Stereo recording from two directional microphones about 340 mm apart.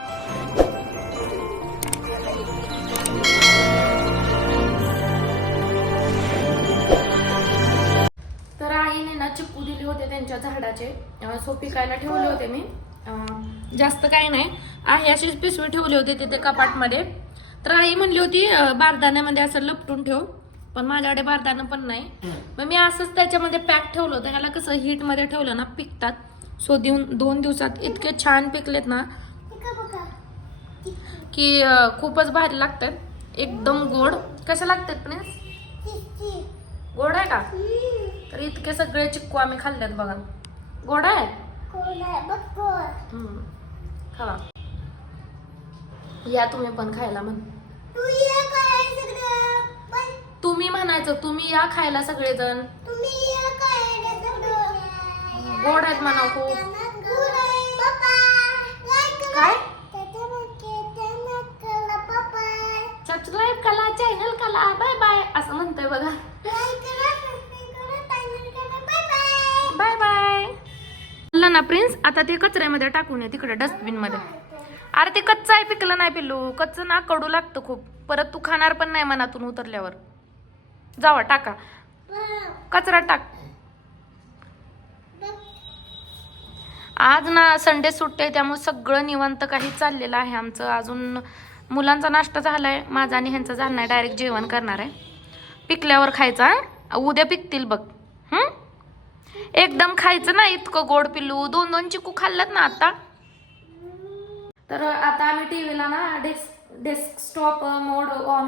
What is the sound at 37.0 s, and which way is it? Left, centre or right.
A woman's voice, centre.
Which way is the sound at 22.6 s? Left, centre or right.
Centre.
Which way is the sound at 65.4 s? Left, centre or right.
Centre.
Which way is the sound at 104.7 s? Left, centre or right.
Centre.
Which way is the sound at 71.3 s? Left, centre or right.
Centre.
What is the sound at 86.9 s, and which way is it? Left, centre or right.
A woman's voice, centre.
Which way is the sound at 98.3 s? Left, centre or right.
Centre.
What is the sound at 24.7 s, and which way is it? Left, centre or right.
A woman's voice, centre.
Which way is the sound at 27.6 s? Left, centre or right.
Centre.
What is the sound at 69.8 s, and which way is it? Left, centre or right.
Child singing, centre.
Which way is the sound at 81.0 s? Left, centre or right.
Centre.